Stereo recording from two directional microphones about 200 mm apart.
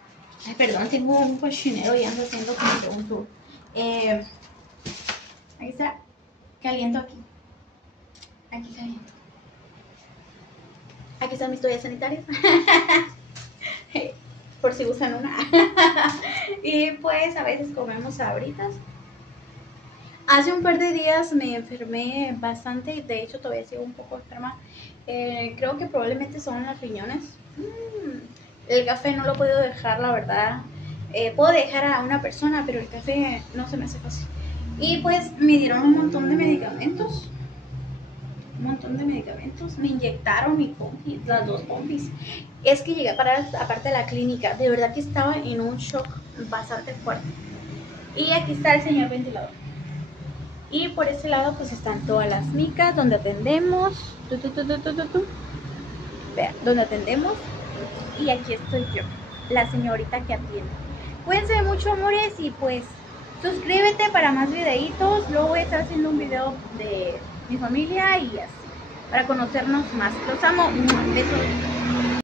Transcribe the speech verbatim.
Ay, perdón, tengo un cochinero y ando haciendo como un tour. Eh, ahí está. Caliento aquí. Aquí caliento. Aquí están mis toallas sanitarias. Por si usan una. Y pues a veces comemos sabritas. Hace un par de días me enfermé bastante y de hecho todavía sigo un poco enferma. Eh, creo que probablemente son los riñones. Mm, el café no lo puedo dejar, la verdad. Eh, puedo dejar a una persona, pero el café no se me hace fácil. Y pues me dieron un montón de medicamentos. Un montón de medicamentos. Me inyectaron mi pompis, las dos pompis. Es que llegué a parar aparte de la clínica. De verdad que estaba en un shock bastante fuerte. Y aquí está el señor ventilador. Y por ese lado pues están todas las micas donde atendemos. Tu, tu, tu, tu, tu, tu, tu. Vean, donde atendemos. Y aquí estoy yo, la señorita que atiende. Cuídense mucho, amores, y pues suscríbete para más videitos. Luego voy a estar haciendo un video de mi familia y así, para conocernos más. Los amo. Besos.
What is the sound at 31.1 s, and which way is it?
A woman's voice, 5° left (ahead or behind).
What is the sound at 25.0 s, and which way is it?
A woman's voice, 15° left (ahead or behind).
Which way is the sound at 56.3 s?
15° left (ahead or behind).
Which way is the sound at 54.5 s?
20° right (ahead or behind).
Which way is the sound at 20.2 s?
15° left (ahead or behind).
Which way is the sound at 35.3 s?
40° left (ahead or behind).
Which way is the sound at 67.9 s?
10° left (ahead or behind).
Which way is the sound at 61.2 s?
15° left (ahead or behind).